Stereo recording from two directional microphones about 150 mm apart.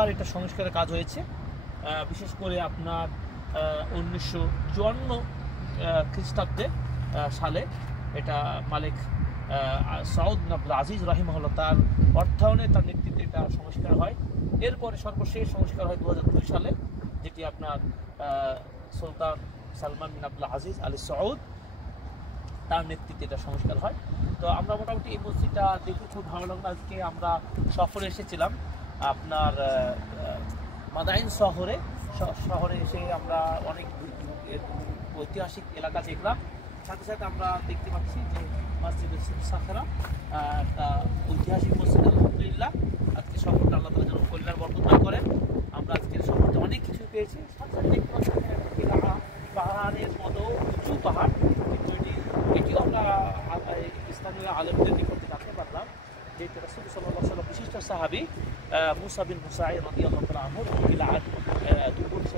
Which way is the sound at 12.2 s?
20° right (ahead or behind).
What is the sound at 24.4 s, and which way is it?
Speech, 10° right (ahead or behind).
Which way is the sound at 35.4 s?
10° left (ahead or behind).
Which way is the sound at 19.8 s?
5° right (ahead or behind).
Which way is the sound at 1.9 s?
Centre (ahead or behind).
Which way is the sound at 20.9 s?
20° right (ahead or behind).